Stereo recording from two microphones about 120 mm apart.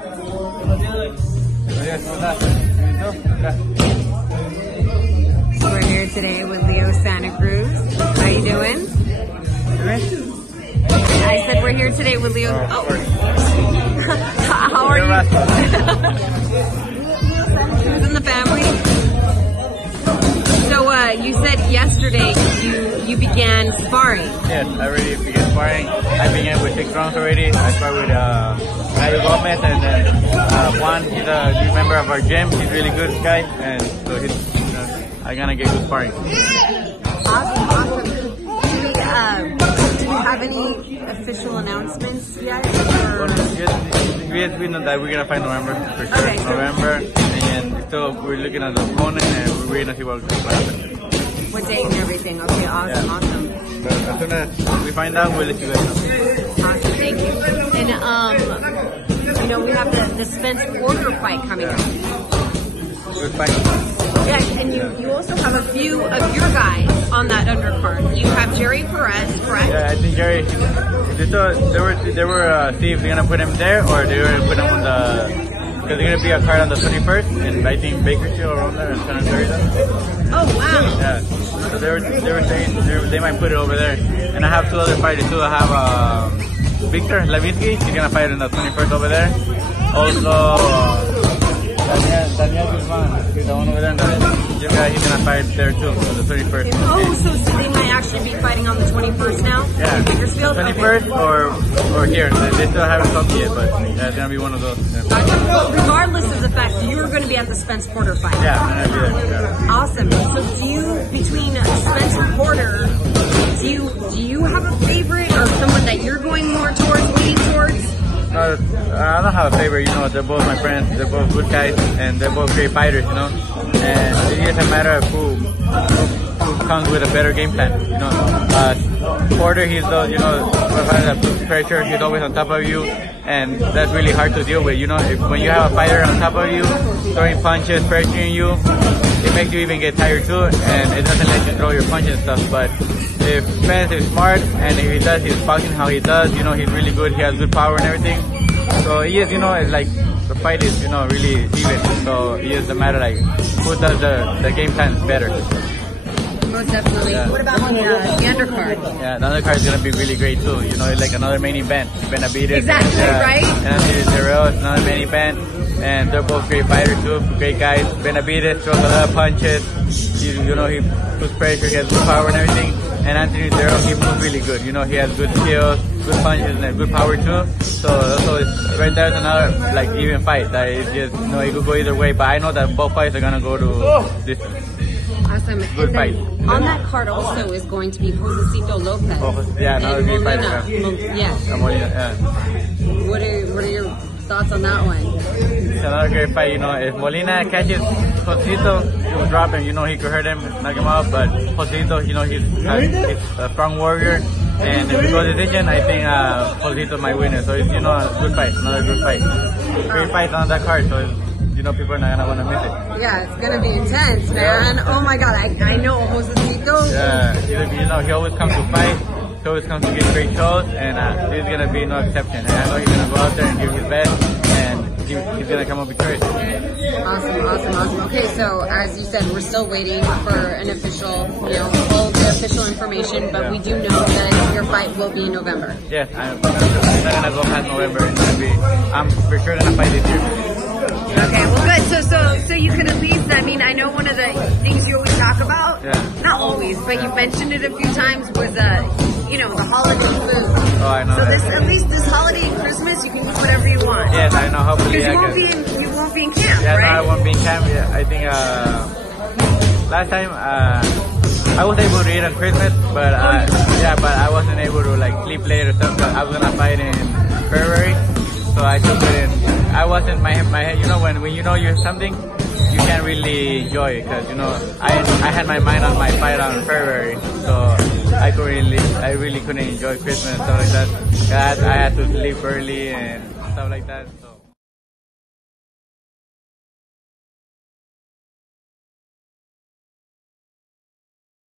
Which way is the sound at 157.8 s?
20° right (ahead or behind).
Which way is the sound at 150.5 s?
Centre (ahead or behind).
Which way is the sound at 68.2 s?
5° left (ahead or behind).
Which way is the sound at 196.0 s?
10° left (ahead or behind).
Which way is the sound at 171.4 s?
Centre (ahead or behind).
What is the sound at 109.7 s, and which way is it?
Speech, 20° left (ahead or behind).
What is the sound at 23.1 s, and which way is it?
Speech, 10° left (ahead or behind).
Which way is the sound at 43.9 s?
Centre (ahead or behind).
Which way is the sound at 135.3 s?
5° left (ahead or behind).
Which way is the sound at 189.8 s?
Centre (ahead or behind).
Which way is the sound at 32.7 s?
15° left (ahead or behind).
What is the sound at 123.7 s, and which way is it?
Speech, 10° right (ahead or behind).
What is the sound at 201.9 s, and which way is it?
A man's voice, 10° left (ahead or behind).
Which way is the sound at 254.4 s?
Centre (ahead or behind).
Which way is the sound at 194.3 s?
45° left (ahead or behind).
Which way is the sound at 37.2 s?
30° left (ahead or behind).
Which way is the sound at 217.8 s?
10° left (ahead or behind).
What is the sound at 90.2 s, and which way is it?
Speech, 5° left (ahead or behind).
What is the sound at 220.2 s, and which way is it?
A man's voice, 5° left (ahead or behind).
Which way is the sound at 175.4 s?
5° left (ahead or behind).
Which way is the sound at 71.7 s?
Centre (ahead or behind).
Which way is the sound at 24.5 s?
Centre (ahead or behind).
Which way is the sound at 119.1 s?
15° left (ahead or behind).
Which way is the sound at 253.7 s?
15° right (ahead or behind).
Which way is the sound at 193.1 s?
45° left (ahead or behind).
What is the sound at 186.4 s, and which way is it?
A woman's voice, 40° left (ahead or behind).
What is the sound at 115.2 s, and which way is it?
Music, centre (ahead or behind).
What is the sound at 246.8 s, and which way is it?
Speech, 10° right (ahead or behind).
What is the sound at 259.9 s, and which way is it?
Speech, 5° left (ahead or behind).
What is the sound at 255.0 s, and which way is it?
Speech, 25° right (ahead or behind).